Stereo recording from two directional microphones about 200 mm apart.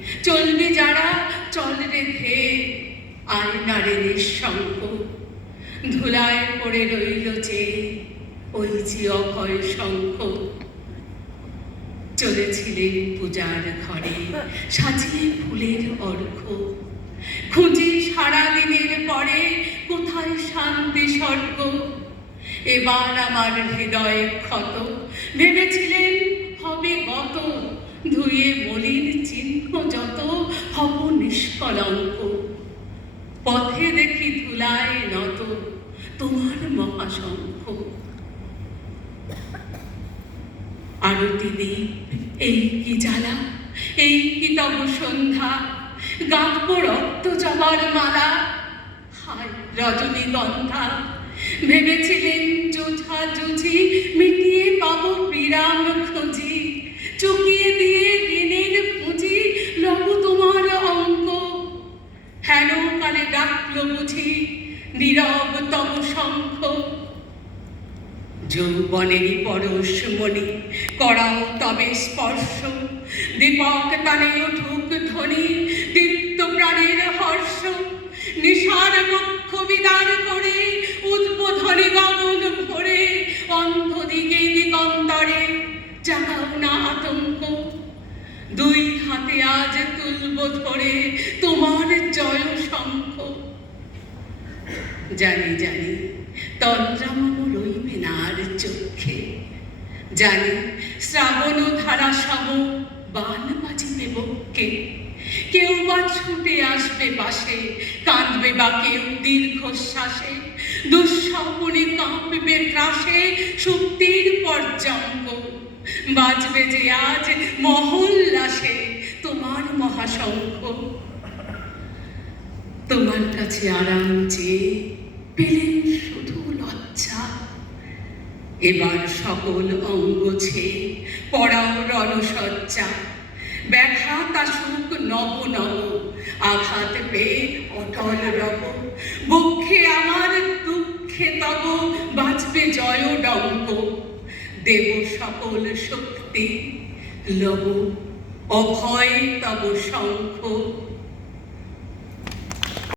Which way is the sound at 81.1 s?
15° right (ahead or behind).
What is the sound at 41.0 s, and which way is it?
A woman's voice, 10° right (ahead or behind).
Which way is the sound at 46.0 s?
10° right (ahead or behind).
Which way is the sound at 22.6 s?
15° right (ahead or behind).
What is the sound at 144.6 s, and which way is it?
A man's voice, 15° right (ahead or behind).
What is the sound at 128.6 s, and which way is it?
Speech, 15° right (ahead or behind).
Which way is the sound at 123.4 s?
15° right (ahead or behind).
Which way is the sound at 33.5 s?
10° right (ahead or behind).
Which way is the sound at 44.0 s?
10° right (ahead or behind).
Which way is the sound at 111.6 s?
15° right (ahead or behind).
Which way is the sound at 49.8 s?
15° right (ahead or behind).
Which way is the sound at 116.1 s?
15° right (ahead or behind).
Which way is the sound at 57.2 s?
10° right (ahead or behind).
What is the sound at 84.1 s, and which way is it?
A man's voice, 15° right (ahead or behind).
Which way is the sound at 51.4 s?
10° right (ahead or behind).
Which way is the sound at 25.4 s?
10° right (ahead or behind).